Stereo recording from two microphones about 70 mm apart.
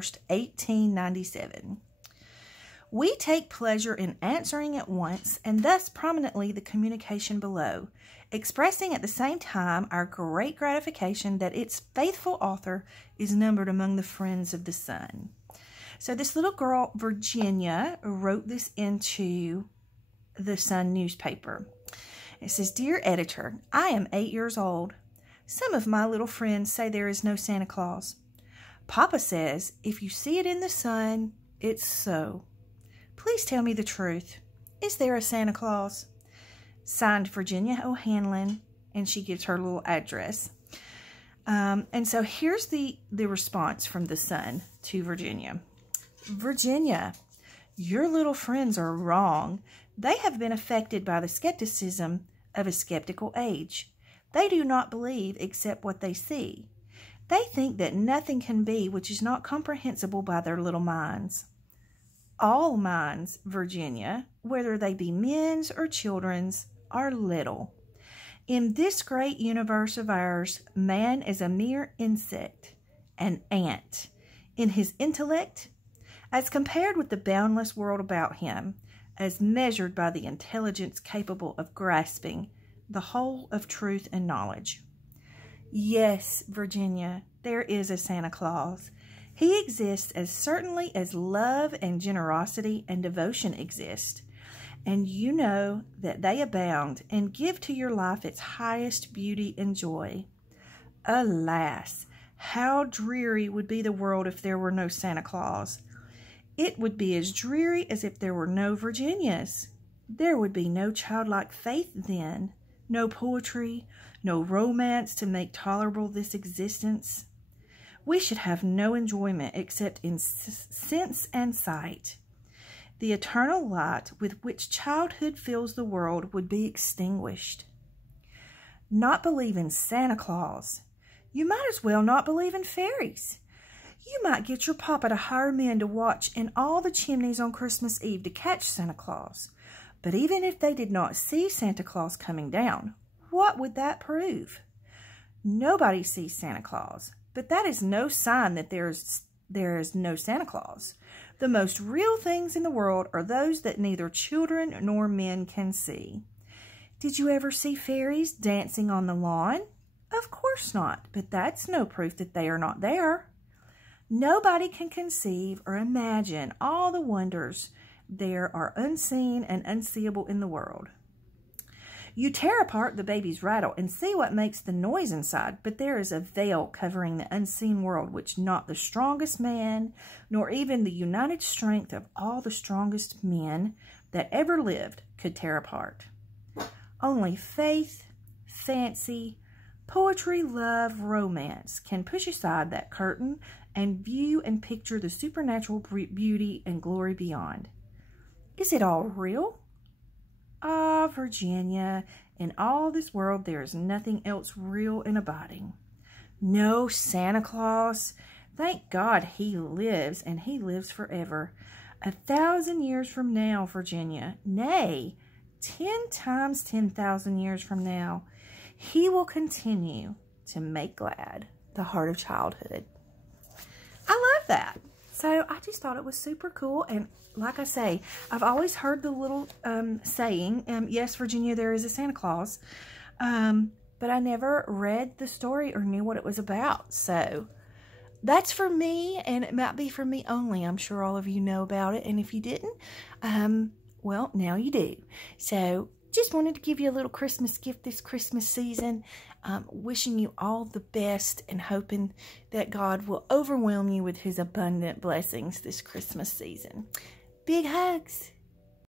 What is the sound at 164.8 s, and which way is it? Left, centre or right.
Speech, right.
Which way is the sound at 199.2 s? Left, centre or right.
Right.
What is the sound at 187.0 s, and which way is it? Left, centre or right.
Speech, right.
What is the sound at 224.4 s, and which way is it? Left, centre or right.
Speech, centre.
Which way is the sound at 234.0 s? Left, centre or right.
Right.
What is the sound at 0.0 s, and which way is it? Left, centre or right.
Speech, centre.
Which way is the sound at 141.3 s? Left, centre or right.
Right.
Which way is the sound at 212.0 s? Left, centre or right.
Right.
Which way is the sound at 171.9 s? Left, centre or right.
Right.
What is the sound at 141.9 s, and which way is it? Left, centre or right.
Speech, right.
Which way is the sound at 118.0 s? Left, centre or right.
Centre.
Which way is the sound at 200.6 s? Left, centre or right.
Right.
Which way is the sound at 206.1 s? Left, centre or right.
Right.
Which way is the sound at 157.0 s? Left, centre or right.
Right.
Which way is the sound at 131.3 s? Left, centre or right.
Centre.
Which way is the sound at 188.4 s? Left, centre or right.
Right.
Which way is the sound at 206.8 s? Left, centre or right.
Centre.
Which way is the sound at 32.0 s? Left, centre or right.
Centre.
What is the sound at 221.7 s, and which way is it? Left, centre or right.
Speech, right.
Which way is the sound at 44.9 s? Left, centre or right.
Centre.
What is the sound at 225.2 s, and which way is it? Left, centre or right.
Speech, right.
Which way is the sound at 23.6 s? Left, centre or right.
Centre.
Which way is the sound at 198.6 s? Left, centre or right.
Right.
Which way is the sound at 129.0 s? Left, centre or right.
Right.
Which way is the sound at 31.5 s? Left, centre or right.
Right.